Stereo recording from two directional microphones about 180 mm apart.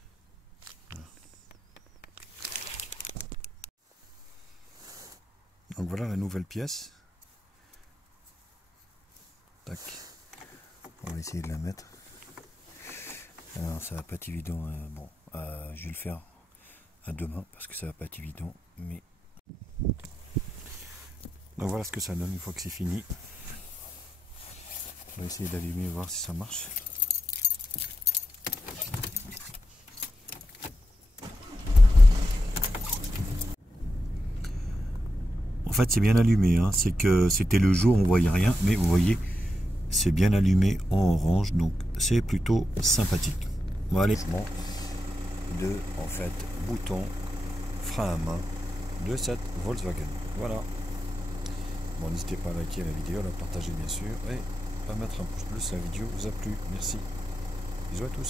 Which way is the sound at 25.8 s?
5° left (ahead or behind).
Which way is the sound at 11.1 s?
15° left (ahead or behind).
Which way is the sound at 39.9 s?
Centre (ahead or behind).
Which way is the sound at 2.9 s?
40° left (ahead or behind).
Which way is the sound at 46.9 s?
Centre (ahead or behind).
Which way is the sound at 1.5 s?
65° left (ahead or behind).